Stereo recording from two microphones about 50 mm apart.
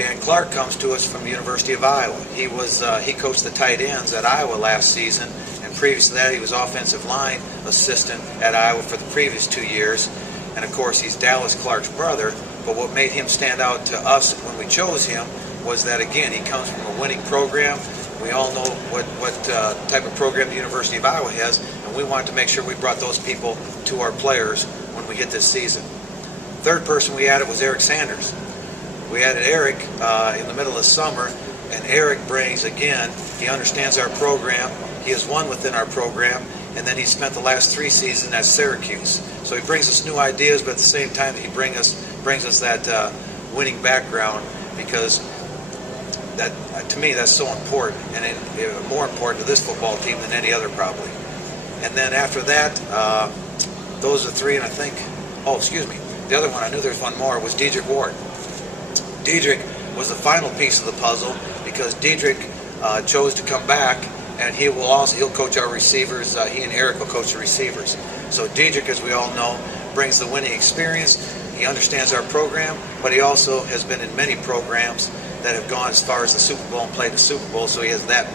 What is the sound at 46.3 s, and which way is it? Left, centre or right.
Speech, left.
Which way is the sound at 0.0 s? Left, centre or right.
Left.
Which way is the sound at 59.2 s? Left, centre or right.
Left.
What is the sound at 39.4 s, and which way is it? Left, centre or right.
Speech, left.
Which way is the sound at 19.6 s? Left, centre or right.
Left.